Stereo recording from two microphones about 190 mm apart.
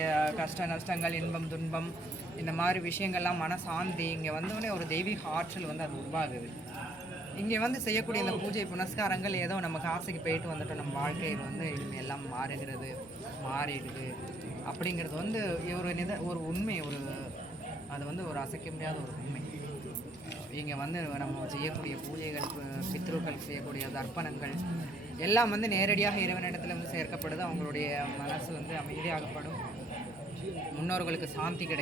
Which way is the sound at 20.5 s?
15° left (ahead or behind).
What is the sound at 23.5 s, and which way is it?
A man's voice, 15° left (ahead or behind).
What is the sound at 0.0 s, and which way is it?
Speech, 5° left (ahead or behind).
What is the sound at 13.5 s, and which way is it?
Speech, 15° left (ahead or behind).